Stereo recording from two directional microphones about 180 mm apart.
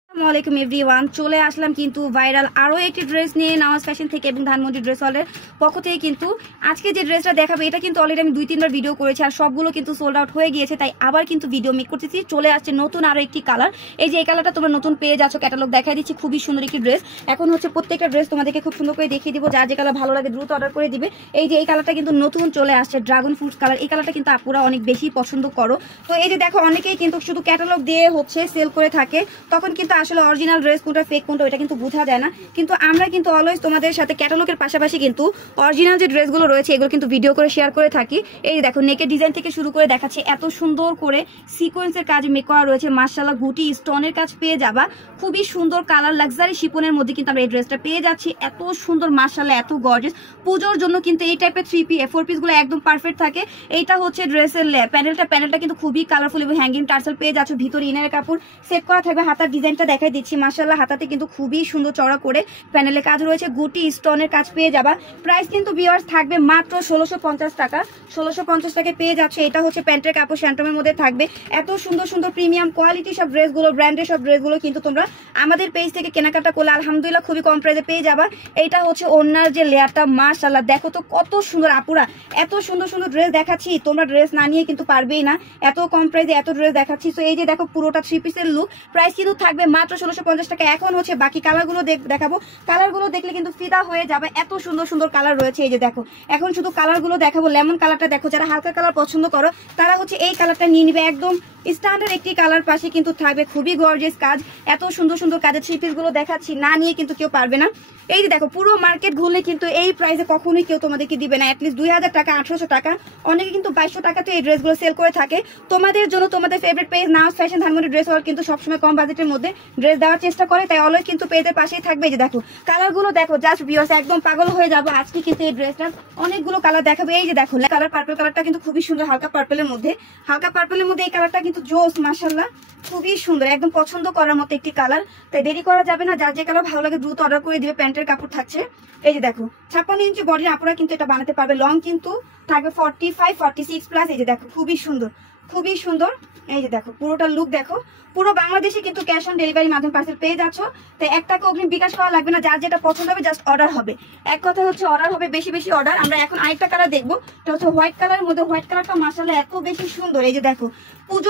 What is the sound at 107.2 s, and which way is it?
Speech, 45° right (ahead or behind).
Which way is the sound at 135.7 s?
5° left (ahead or behind).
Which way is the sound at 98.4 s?
25° right (ahead or behind).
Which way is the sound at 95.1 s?
45° right (ahead or behind).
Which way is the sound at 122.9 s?
10° right (ahead or behind).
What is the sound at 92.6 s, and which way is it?
Speech, 25° right (ahead or behind).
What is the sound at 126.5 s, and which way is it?
Speech, 40° right (ahead or behind).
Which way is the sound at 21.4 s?
50° right (ahead or behind).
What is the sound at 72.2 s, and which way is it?
A woman's voice, 45° right (ahead or behind).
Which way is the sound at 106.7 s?
20° right (ahead or behind).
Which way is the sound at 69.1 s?
55° right (ahead or behind).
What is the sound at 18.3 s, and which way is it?
A woman's voice, 40° right (ahead or behind).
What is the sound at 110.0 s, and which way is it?
Speech, 35° right (ahead or behind).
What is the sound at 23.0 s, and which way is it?
Speech, 45° right (ahead or behind).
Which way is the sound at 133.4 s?
45° right (ahead or behind).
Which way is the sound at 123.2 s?
Centre (ahead or behind).